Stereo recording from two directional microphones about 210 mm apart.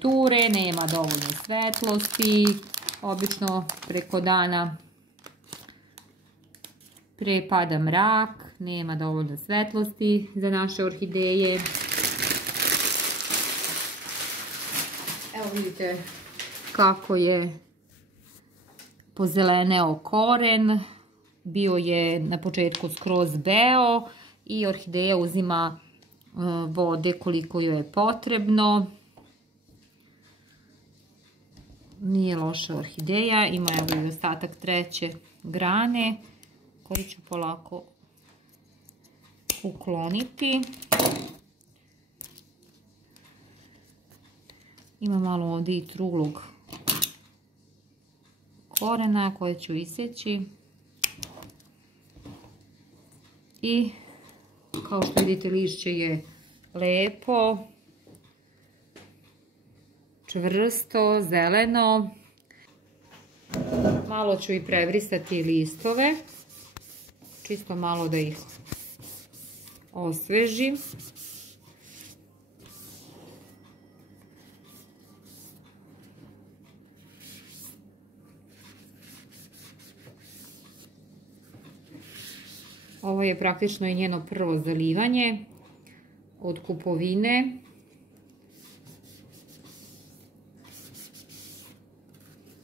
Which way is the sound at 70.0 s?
35° right (ahead or behind).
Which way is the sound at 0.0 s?
25° right (ahead or behind).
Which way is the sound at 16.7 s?
15° right (ahead or behind).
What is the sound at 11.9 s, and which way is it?
Crumpling, 50° right (ahead or behind).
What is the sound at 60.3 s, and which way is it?
A woman's voice, 40° right (ahead or behind).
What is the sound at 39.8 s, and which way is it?
Speech, 35° right (ahead or behind).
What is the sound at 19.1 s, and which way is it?
A woman's voice, 25° right (ahead or behind).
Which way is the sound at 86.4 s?
40° right (ahead or behind).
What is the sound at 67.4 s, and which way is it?
A woman's voice, 40° right (ahead or behind).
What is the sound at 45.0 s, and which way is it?
Speech, 30° right (ahead or behind).